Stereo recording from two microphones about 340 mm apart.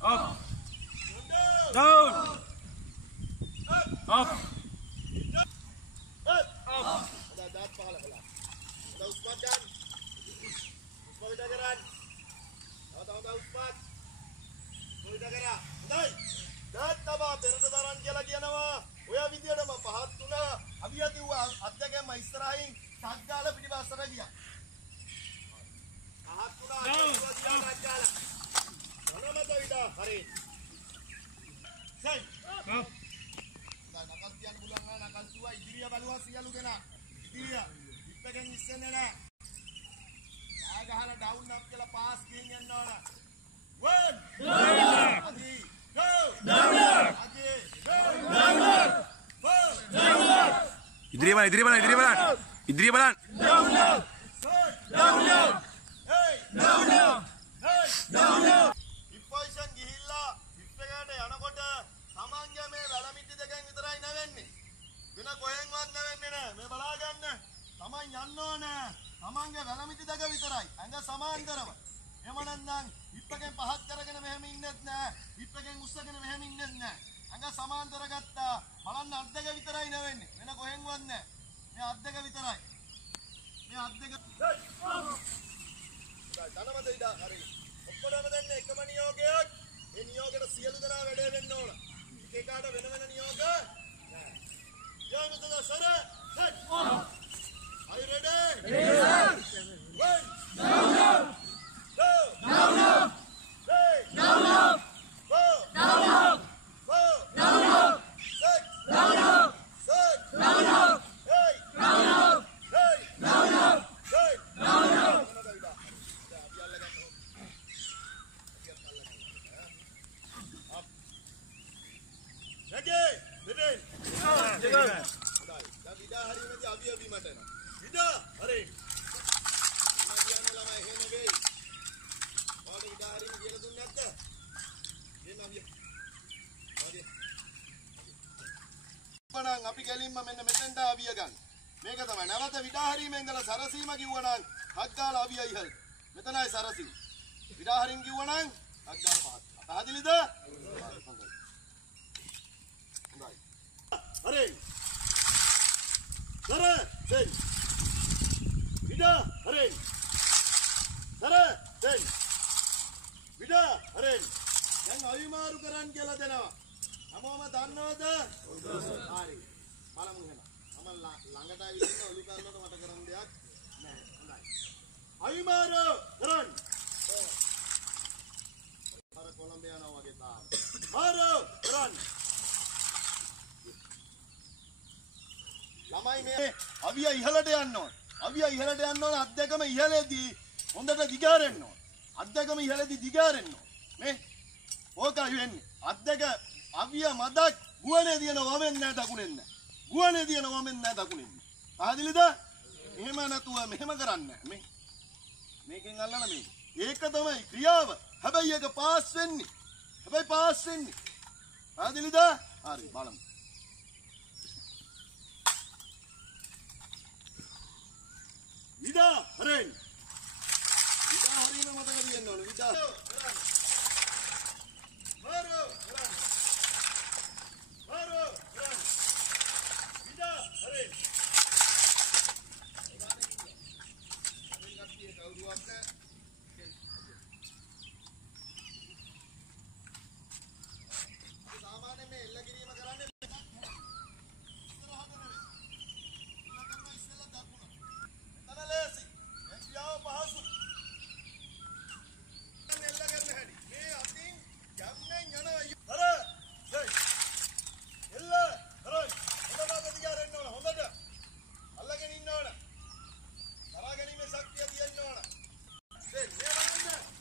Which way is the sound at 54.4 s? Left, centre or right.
Right.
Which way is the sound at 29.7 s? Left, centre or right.
Right.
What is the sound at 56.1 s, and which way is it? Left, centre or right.
Battle cry, right.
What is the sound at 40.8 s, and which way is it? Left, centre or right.
Speech, right.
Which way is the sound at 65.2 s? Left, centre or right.
Centre.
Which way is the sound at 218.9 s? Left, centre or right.
Right.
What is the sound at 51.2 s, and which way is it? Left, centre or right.
A man's voice, centre.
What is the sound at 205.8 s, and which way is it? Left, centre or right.
A man's voice, centre.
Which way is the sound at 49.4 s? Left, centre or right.
Right.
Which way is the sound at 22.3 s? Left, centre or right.
Centre.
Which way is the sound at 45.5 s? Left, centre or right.
Right.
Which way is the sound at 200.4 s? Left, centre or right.
Centre.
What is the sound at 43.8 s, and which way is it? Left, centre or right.
Speech, right.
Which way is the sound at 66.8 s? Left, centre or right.
Centre.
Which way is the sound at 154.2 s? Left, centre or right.
Right.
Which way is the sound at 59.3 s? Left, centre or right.
Centre.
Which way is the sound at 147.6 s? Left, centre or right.
Centre.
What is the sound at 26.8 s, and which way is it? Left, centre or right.
Speech, left.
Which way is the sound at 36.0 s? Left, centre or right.
Right.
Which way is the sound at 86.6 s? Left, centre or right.
Right.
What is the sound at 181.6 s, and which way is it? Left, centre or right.
Music, centre.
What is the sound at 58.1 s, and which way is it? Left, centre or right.
Battle cry, right.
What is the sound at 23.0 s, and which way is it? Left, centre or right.
Speech, centre.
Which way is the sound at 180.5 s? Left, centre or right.
Centre.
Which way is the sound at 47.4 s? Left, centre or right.
Right.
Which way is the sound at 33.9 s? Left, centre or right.
Right.